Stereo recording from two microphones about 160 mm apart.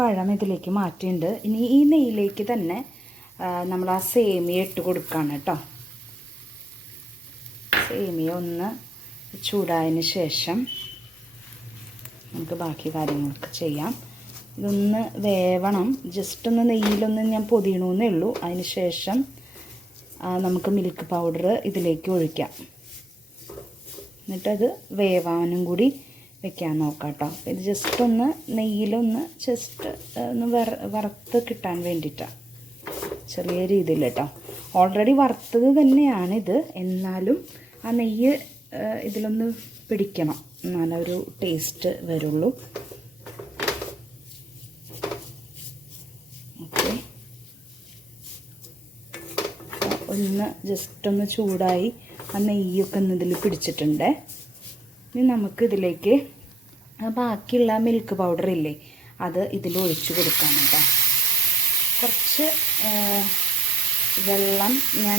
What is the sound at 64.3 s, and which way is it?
A woman's voice, 10° left (ahead or behind).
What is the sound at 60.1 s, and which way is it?
Sizzle, 20° left (ahead or behind).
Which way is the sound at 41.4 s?
30° right (ahead or behind).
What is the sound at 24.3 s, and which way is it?
Speech, 5° right (ahead or behind).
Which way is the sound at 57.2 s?
Centre (ahead or behind).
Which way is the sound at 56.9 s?
15° left (ahead or behind).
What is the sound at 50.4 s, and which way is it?
Speech, 10° right (ahead or behind).